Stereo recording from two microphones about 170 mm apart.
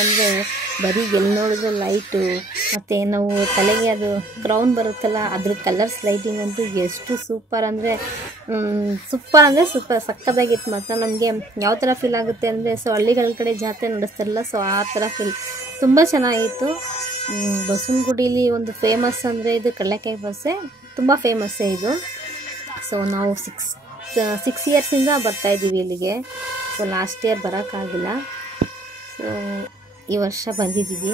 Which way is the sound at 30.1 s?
20° right (ahead or behind).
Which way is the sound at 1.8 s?
20° right (ahead or behind).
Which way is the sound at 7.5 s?
15° right (ahead or behind).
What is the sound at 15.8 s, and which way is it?
A woman's voice, 20° right (ahead or behind).